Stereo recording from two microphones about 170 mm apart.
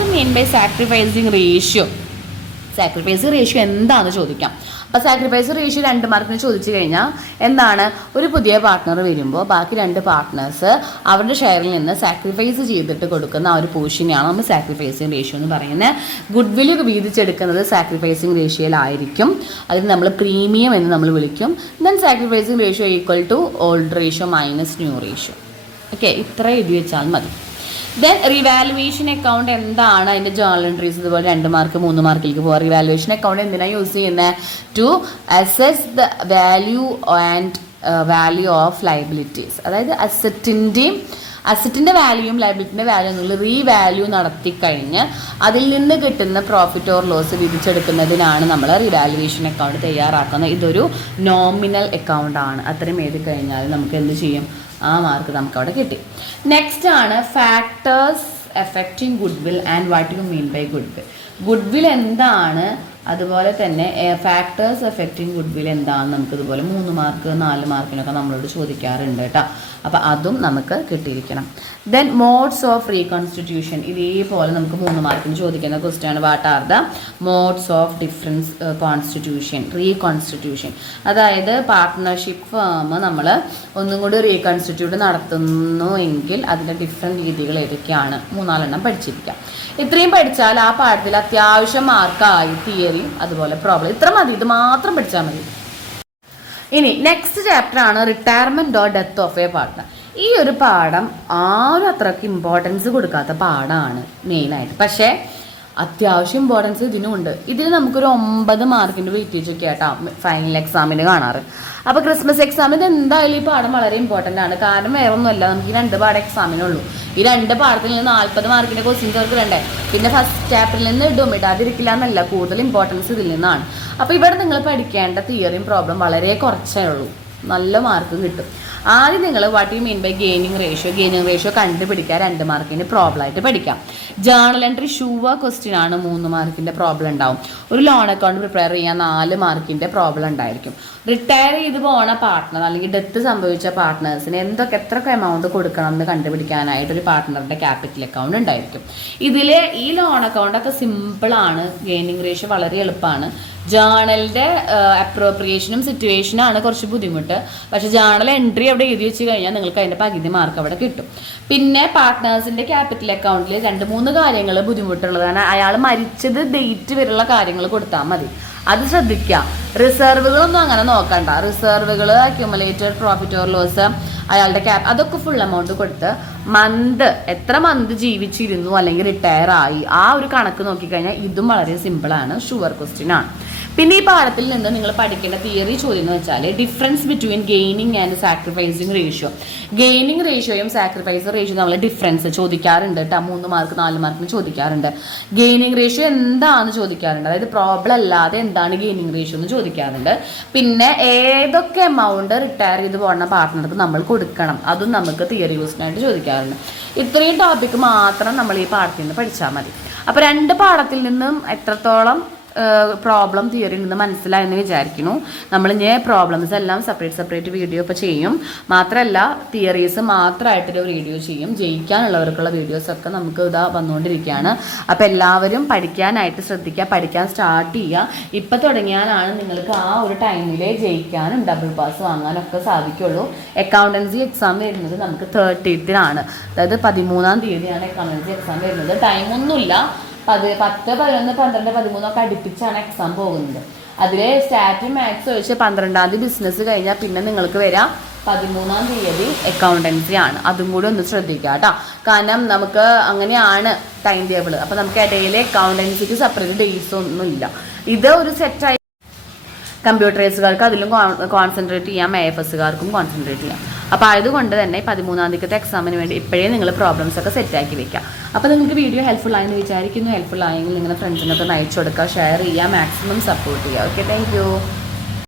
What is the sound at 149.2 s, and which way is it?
A woman's voice, 40° right (ahead or behind).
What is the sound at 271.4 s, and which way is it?
A woman's voice, 20° right (ahead or behind).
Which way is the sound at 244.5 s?
30° right (ahead or behind).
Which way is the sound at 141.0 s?
35° right (ahead or behind).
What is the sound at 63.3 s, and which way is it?
Speech, 40° right (ahead or behind).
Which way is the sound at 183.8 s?
15° right (ahead or behind).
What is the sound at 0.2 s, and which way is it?
A woman's voice, 35° right (ahead or behind).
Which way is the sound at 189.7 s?
25° right (ahead or behind).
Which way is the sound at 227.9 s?
45° right (ahead or behind).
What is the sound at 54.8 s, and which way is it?
A woman's voice, 30° right (ahead or behind).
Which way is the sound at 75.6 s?
30° right (ahead or behind).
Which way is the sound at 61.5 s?
35° right (ahead or behind).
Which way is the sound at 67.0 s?
40° right (ahead or behind).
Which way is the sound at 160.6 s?
30° right (ahead or behind).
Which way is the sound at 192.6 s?
25° right (ahead or behind).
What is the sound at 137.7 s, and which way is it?
A woman's voice, 45° right (ahead or behind).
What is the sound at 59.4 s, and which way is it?
Speech, 45° right (ahead or behind).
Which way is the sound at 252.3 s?
20° right (ahead or behind).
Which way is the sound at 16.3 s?
30° right (ahead or behind).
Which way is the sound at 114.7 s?
30° right (ahead or behind).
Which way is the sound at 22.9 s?
25° right (ahead or behind).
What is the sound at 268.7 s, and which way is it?
A woman's voice, 40° right (ahead or behind).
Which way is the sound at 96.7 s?
15° right (ahead or behind).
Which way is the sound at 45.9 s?
25° right (ahead or behind).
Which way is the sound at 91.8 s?
25° right (ahead or behind).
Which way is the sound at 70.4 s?
20° right (ahead or behind).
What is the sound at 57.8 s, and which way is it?
A woman's voice, 25° right (ahead or behind).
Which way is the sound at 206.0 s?
35° right (ahead or behind).